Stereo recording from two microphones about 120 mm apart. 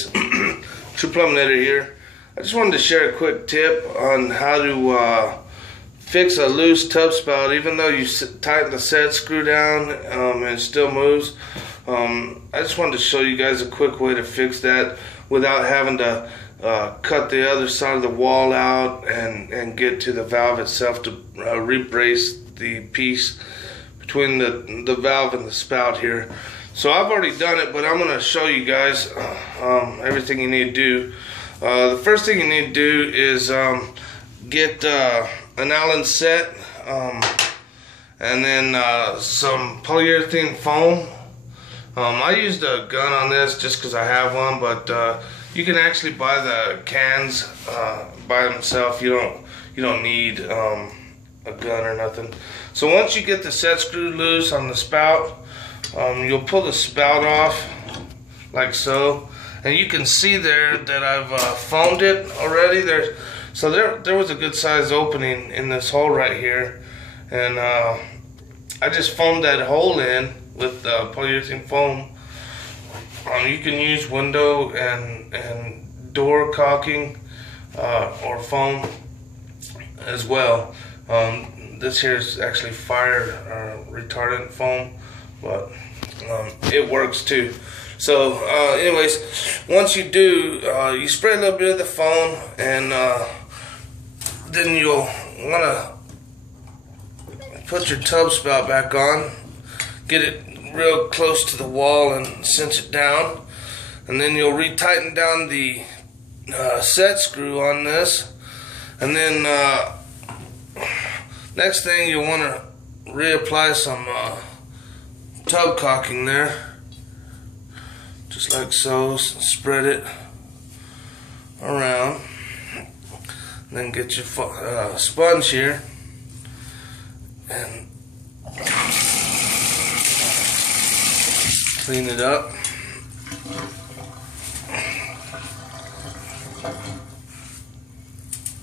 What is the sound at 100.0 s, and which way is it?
Speech, 10° right (ahead or behind).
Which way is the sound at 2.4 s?
10° right (ahead or behind).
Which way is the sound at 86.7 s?
15° right (ahead or behind).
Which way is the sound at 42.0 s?
10° right (ahead or behind).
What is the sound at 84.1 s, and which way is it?
Speech, 15° right (ahead or behind).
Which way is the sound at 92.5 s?
10° right (ahead or behind).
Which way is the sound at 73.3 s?
10° right (ahead or behind).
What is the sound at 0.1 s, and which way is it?
Throat clearing, 15° right (ahead or behind).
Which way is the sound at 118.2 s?
5° right (ahead or behind).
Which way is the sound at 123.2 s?
10° right (ahead or behind).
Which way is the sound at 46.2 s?
15° right (ahead or behind).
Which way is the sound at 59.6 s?
30° right (ahead or behind).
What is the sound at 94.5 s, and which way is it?
Speech, 20° right (ahead or behind).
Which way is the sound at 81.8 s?
15° right (ahead or behind).